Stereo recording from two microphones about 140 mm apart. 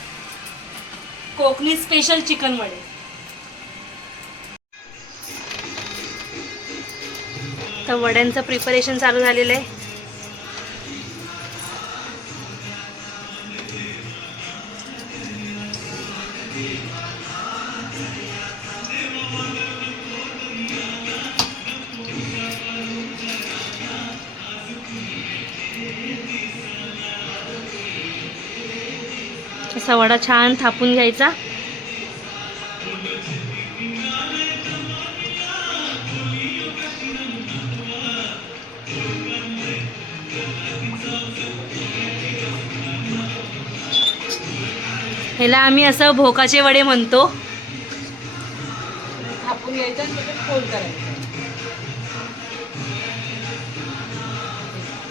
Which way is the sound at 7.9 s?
5° right (ahead or behind).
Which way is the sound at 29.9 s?
30° right (ahead or behind).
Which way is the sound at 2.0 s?
25° right (ahead or behind).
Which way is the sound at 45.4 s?
25° right (ahead or behind).